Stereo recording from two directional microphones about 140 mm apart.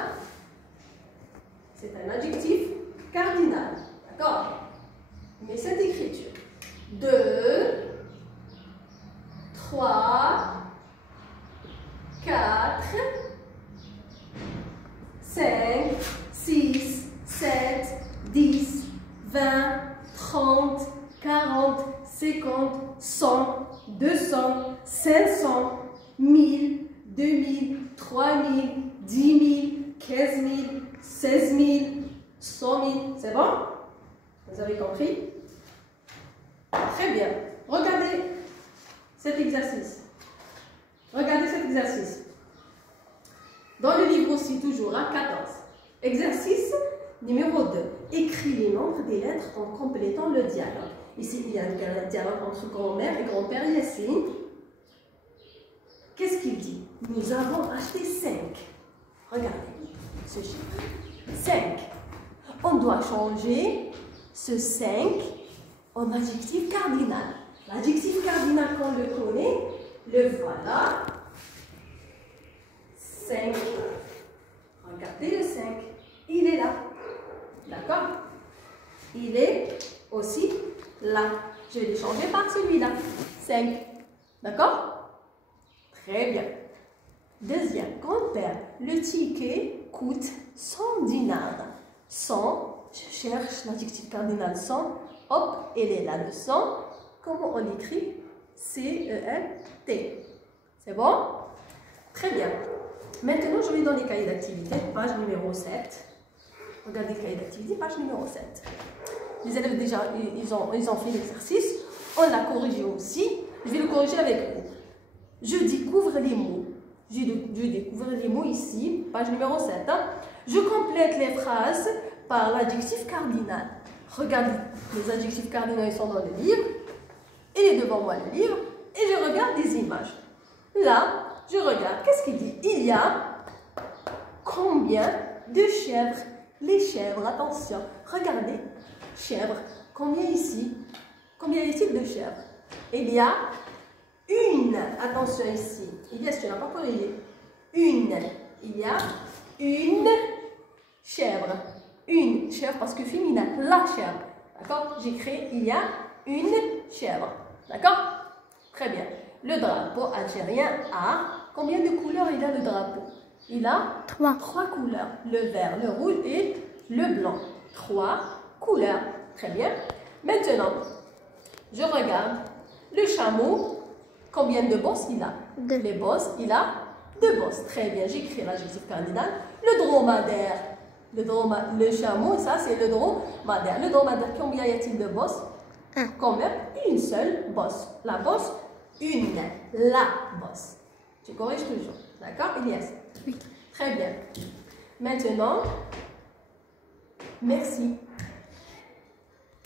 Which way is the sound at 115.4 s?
15° right (ahead or behind).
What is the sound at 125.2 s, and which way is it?
A woman's voice, 10° right (ahead or behind).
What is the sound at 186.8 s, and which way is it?
A woman's voice, 20° right (ahead or behind).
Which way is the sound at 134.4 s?
20° right (ahead or behind).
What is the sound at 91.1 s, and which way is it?
A woman's voice, 15° right (ahead or behind).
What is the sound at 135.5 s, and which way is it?
A woman's voice, 20° right (ahead or behind).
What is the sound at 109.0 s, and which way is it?
Speech, 10° right (ahead or behind).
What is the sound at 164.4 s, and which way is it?
A woman's voice, 10° right (ahead or behind).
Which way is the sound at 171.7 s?
15° right (ahead or behind).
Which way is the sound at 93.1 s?
15° right (ahead or behind).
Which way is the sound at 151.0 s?
15° right (ahead or behind).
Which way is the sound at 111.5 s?
10° right (ahead or behind).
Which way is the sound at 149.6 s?
25° right (ahead or behind).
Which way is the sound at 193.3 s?
15° left (ahead or behind).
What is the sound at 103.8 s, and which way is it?
A woman's voice, 20° right (ahead or behind).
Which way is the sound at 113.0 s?
5° right (ahead or behind).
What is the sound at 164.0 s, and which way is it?
A woman's voice, 10° left (ahead or behind).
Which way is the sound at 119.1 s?
10° right (ahead or behind).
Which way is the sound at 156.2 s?
15° right (ahead or behind).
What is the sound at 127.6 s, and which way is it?
A woman's voice, 10° right (ahead or behind).